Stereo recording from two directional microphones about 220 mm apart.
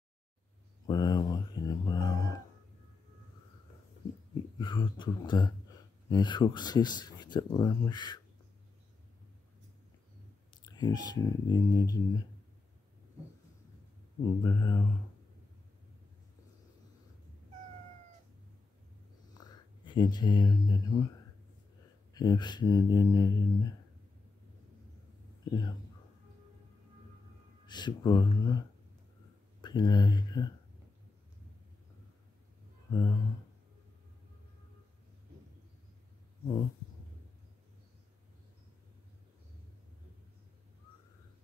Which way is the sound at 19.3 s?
20° left (ahead or behind).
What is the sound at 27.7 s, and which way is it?
Speech, 20° left (ahead or behind).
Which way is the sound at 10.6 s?
20° left (ahead or behind).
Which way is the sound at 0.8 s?
20° left (ahead or behind).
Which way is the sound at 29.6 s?
20° left (ahead or behind).